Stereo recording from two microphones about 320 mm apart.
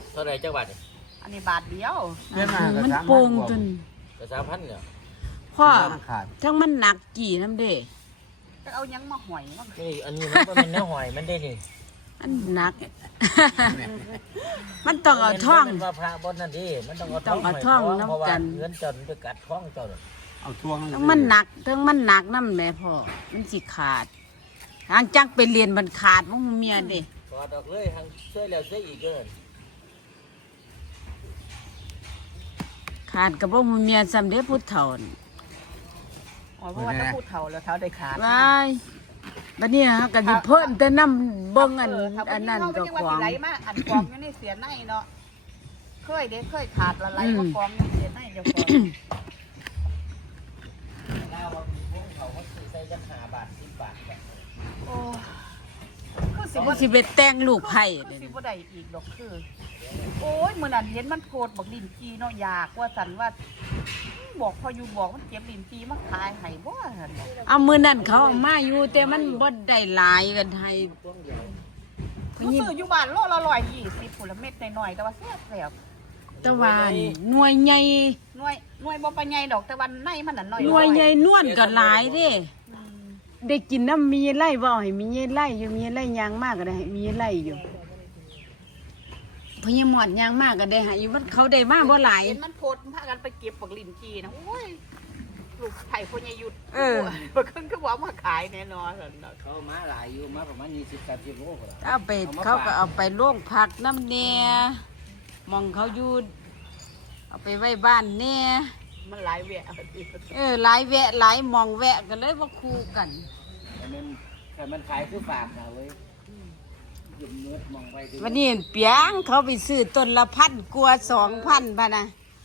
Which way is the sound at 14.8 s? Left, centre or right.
Centre.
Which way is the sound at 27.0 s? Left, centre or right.
Left.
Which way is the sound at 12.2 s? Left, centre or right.
Centre.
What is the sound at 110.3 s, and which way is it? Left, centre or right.
Speech, centre.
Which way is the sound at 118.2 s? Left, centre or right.
Centre.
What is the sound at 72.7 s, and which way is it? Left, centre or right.
A woman's voice, centre.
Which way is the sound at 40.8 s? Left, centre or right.
Centre.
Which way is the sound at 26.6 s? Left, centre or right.
Left.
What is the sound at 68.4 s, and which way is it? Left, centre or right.
A woman's voice, left.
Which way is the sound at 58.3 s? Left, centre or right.
Centre.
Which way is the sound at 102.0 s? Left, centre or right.
Centre.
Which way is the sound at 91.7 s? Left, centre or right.
Left.